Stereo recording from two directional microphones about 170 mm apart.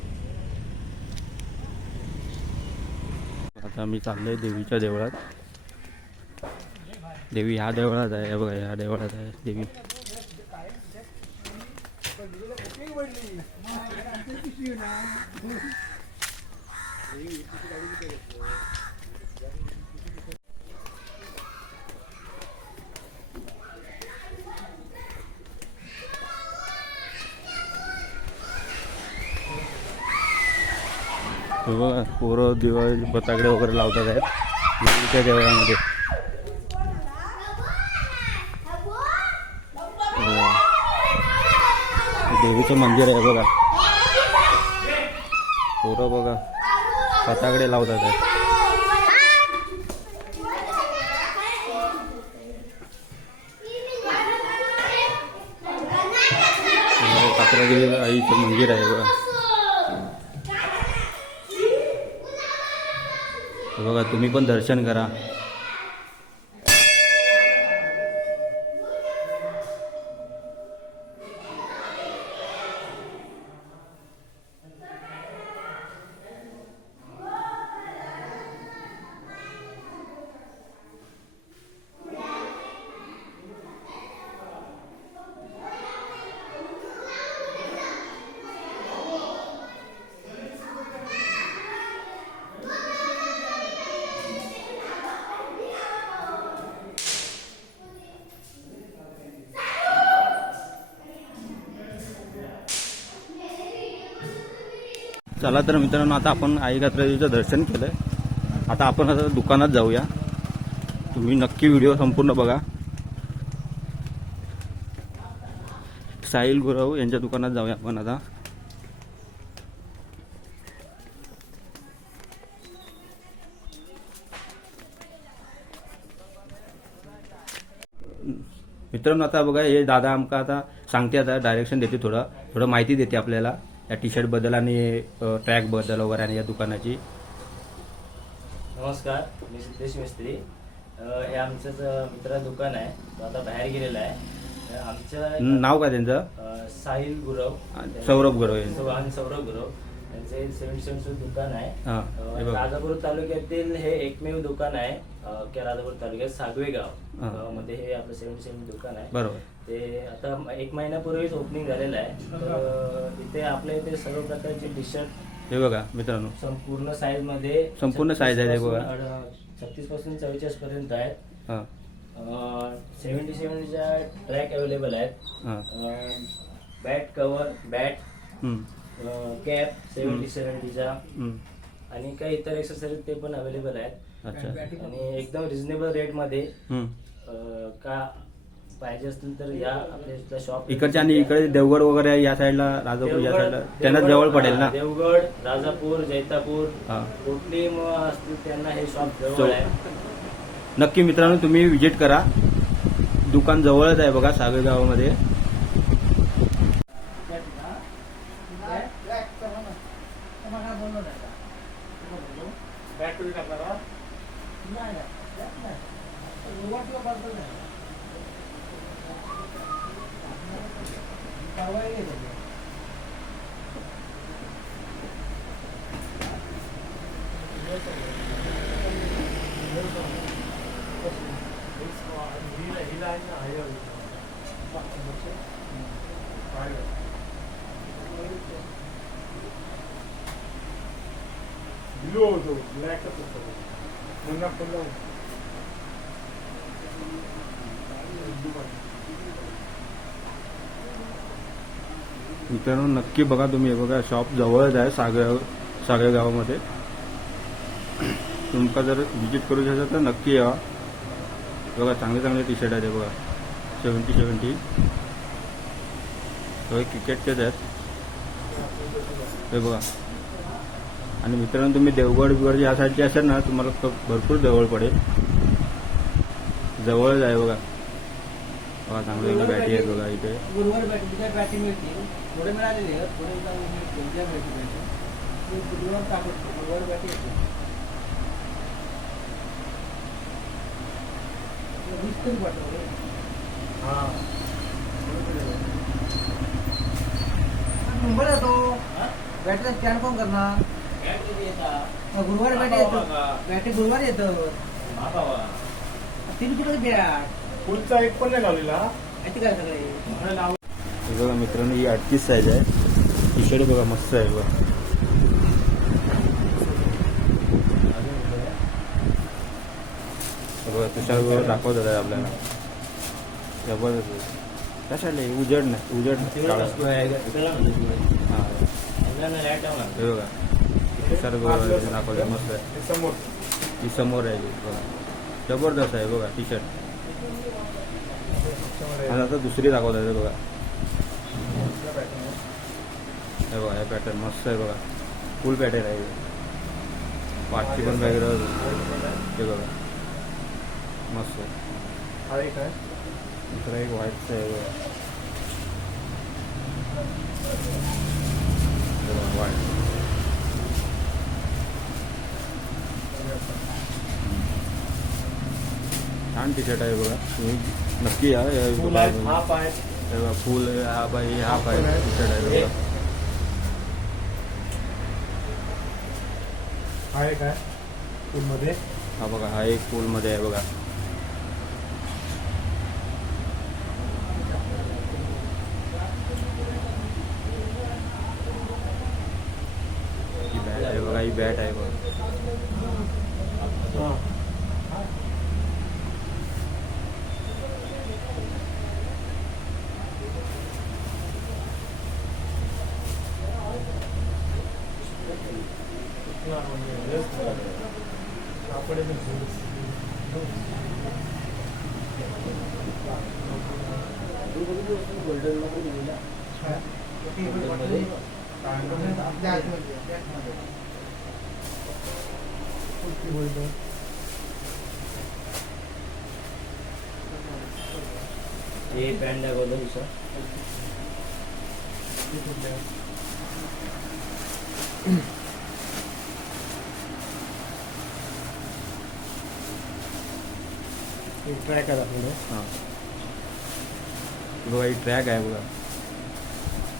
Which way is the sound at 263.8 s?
5° left (ahead or behind).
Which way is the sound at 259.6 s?
5° left (ahead or behind).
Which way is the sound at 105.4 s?
10° left (ahead or behind).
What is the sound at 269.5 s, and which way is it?
Speech, 5° left (ahead or behind).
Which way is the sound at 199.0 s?
Centre (ahead or behind).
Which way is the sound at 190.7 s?
10° left (ahead or behind).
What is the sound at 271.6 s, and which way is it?
A man's voice, 5° left (ahead or behind).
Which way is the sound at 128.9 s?
10° left (ahead or behind).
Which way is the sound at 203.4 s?
10° left (ahead or behind).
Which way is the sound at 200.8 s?
10° left (ahead or behind).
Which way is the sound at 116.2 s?
10° left (ahead or behind).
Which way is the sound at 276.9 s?
5° left (ahead or behind).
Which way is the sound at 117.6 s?
Centre (ahead or behind).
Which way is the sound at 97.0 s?
90° left.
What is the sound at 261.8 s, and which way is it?
A man's voice, 5° left (ahead or behind).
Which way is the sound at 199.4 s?
10° left (ahead or behind).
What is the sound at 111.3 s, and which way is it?
Speech, centre (ahead or behind).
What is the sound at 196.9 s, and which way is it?
A man's voice, 10° left (ahead or behind).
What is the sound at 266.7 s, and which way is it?
A man's voice, 5° left (ahead or behind).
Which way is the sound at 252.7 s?
5° left (ahead or behind).